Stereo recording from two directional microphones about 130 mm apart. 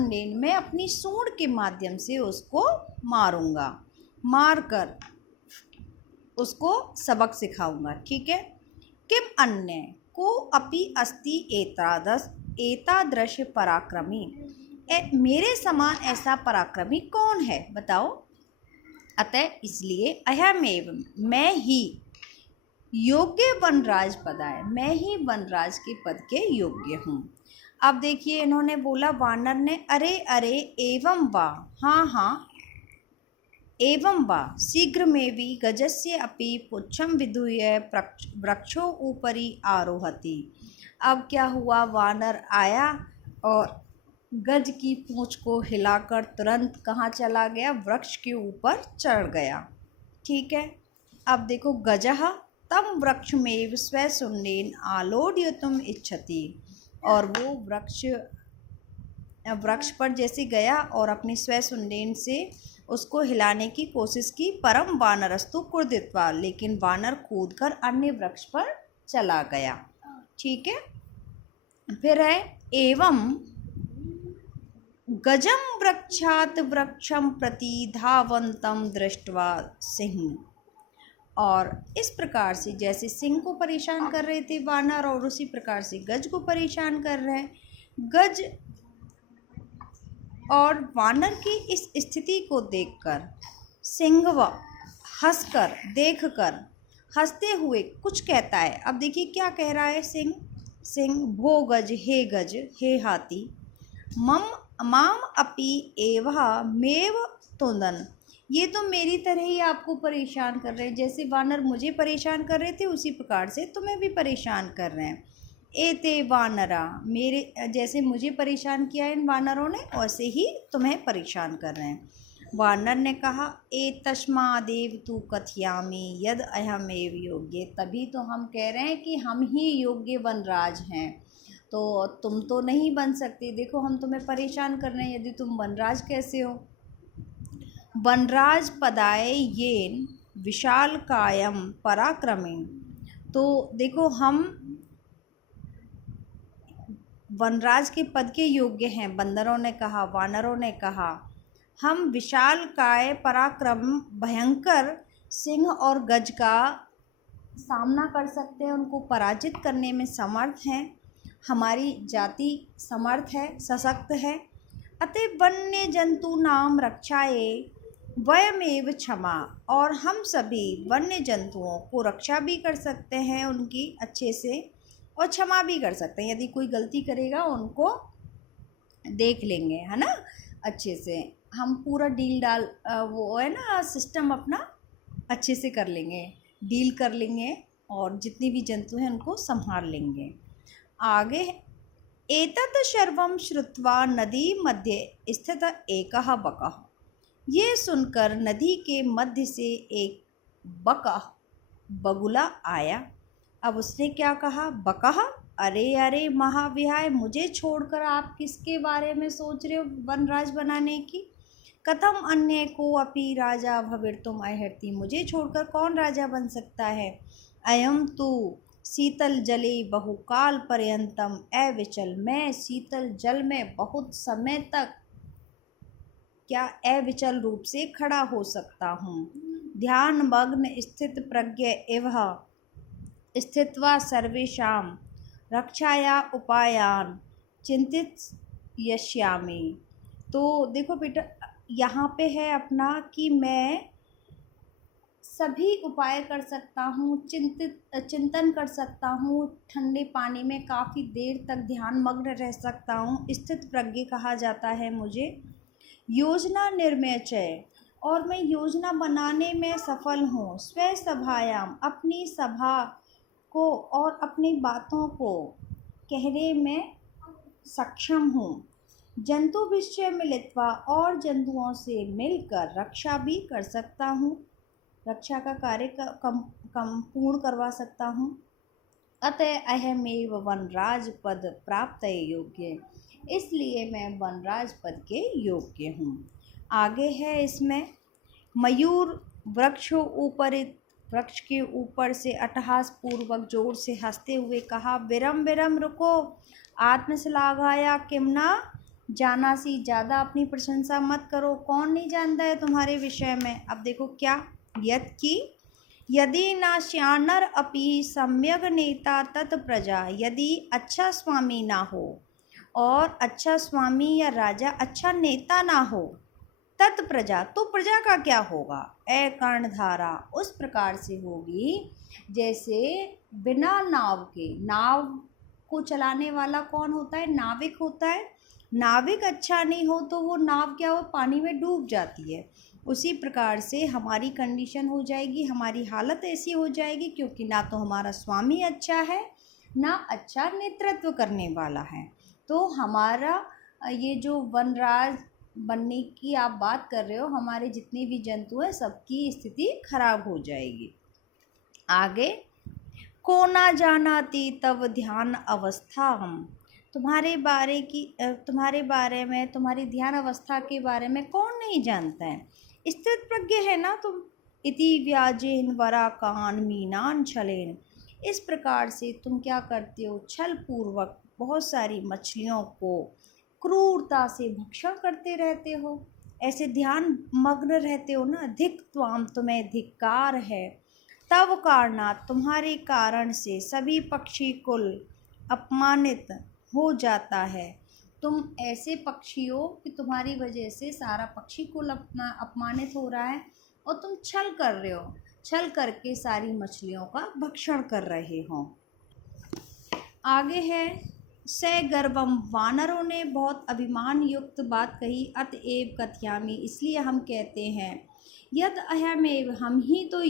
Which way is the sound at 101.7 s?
20° left (ahead or behind).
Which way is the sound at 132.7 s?
15° left (ahead or behind).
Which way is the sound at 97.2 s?
25° left (ahead or behind).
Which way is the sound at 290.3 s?
20° left (ahead or behind).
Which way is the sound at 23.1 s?
25° left (ahead or behind).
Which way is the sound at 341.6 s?
45° left (ahead or behind).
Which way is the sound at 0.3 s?
15° left (ahead or behind).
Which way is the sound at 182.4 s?
15° left (ahead or behind).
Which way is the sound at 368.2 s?
30° left (ahead or behind).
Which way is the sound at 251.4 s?
20° left (ahead or behind).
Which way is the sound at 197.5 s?
20° left (ahead or behind).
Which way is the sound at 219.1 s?
20° left (ahead or behind).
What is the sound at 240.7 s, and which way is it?
A woman's voice, 25° left (ahead or behind).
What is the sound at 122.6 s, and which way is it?
A woman's voice, 20° left (ahead or behind).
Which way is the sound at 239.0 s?
25° left (ahead or behind).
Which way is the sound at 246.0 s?
15° left (ahead or behind).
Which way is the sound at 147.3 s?
25° left (ahead or behind).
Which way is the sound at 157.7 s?
50° left (ahead or behind).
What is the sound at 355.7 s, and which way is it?
Speech, 60° left (ahead or behind).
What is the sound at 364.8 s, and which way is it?
A woman's voice, 25° left (ahead or behind).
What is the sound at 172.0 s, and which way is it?
A woman's voice, 25° left (ahead or behind).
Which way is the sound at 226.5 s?
25° left (ahead or behind).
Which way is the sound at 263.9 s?
25° left (ahead or behind).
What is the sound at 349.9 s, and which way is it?
A woman's voice, 35° left (ahead or behind).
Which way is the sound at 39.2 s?
25° left (ahead or behind).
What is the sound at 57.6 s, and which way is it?
A woman's voice, 20° left (ahead or behind).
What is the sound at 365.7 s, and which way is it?
A woman's voice, 40° left (ahead or behind).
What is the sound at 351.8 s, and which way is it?
A woman's voice, 30° left (ahead or behind).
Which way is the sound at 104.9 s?
25° left (ahead or behind).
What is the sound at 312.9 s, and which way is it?
A woman's voice, 30° left (ahead or behind).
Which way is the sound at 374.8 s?
30° left (ahead or behind).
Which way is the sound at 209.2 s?
25° left (ahead or behind).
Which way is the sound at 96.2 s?
40° left (ahead or behind).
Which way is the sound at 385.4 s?
35° left (ahead or behind).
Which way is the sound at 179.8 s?
25° left (ahead or behind).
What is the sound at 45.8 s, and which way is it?
A woman's voice, 25° left (ahead or behind).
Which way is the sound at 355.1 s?
40° left (ahead or behind).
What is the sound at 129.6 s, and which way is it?
A woman's voice, 10° left (ahead or behind).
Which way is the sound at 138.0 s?
25° left (ahead or behind).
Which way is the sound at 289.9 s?
30° left (ahead or behind).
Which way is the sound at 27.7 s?
20° left (ahead or behind).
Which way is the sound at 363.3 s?
40° left (ahead or behind).